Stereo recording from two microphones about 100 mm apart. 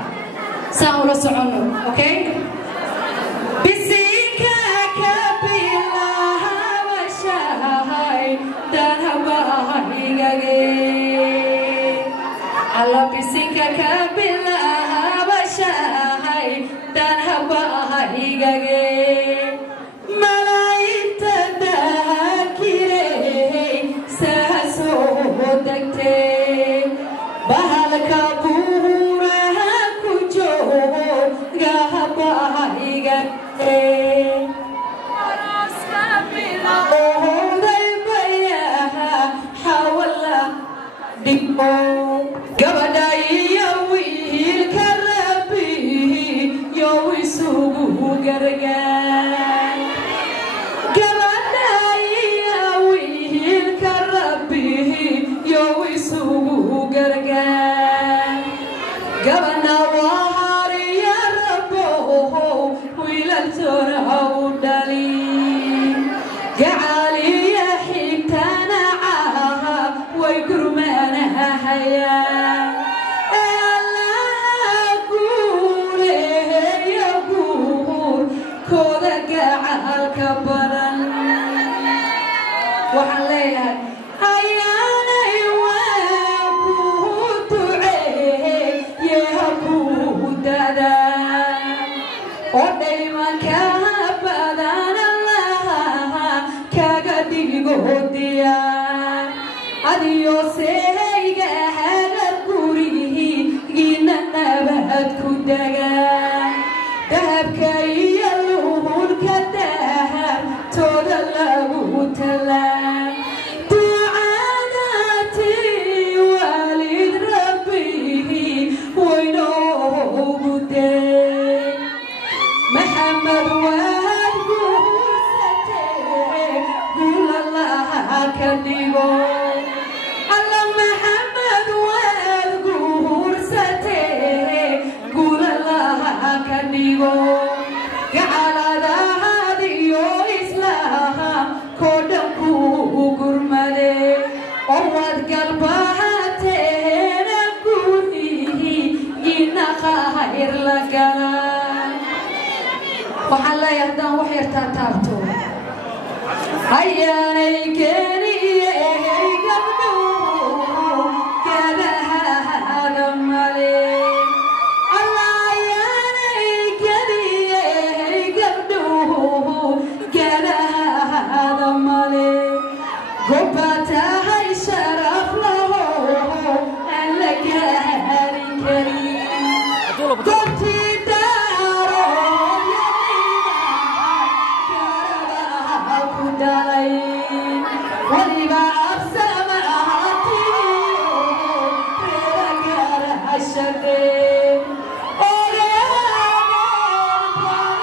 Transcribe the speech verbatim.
سأقول سعنو أوكي بسيك كبيرها وشاهي دهبها هيجي الله بسيك كبيرها وشاهي دهبها هيجي ملايت دهكيري ساسو دكتي بهالك بورها كجو غهبها هيجي gabadhay wiilka rabbi yo isugu gargaar gabadhay wiilka rabbi yo isugu gargaar gabana waar ya rabbo wiilal soo dali gacali xigtana way kurmana haya Allah gure ya gur koda gacal ka badan waxaan leeyahay ayaanay waa ku ducee yaa ku dada oday ma ka badan Allah kaga digo diya adiyo seeyga hagar gurihi gina nabad ku daga dahabka iyo luhulka dahab toda lagu tala ducaadati walid rabbihi wayno gude Muhammad waad guursate gulallaha ka dhigo gacalada hadiyo islaha kodhanku gurmade orwad galbahateena gurihi ina khayr la gala waxaan leeyahay haddaan wax yartaa taabto ayaanay keeniye gabdho gadahaada male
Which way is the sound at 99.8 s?
25° left (ahead or behind).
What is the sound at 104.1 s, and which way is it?
Singing, 25° left (ahead or behind).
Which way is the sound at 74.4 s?
25° left (ahead or behind).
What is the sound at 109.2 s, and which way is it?
Music, 25° left (ahead or behind).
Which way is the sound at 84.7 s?
25° left (ahead or behind).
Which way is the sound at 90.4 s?
30° left (ahead or behind).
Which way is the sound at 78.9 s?
25° left (ahead or behind).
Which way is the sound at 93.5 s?
25° left (ahead or behind).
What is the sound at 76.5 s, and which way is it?
Music, 25° left (ahead or behind).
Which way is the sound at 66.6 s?
25° left (ahead or behind).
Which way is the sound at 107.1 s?
25° left (ahead or behind).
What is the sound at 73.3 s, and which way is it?
Music, 25° left (ahead or behind).